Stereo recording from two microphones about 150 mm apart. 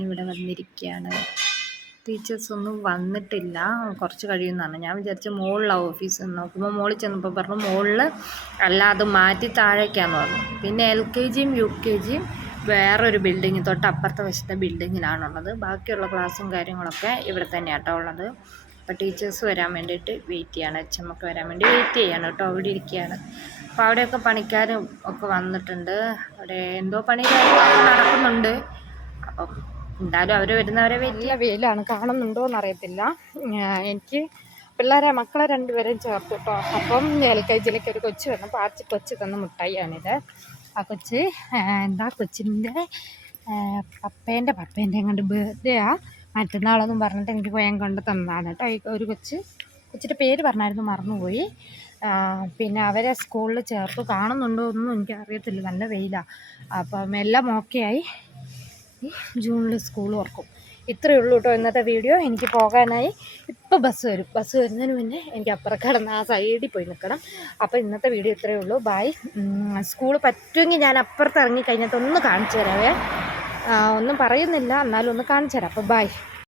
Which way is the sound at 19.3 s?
20° left (ahead or behind).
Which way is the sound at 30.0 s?
20° left (ahead or behind).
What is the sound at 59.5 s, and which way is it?
A woman's voice, 20° left (ahead or behind).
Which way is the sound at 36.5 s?
Centre (ahead or behind).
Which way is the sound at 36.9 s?
20° left (ahead or behind).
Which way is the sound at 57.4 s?
20° left (ahead or behind).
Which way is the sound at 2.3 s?
20° left (ahead or behind).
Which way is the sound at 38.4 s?
20° left (ahead or behind).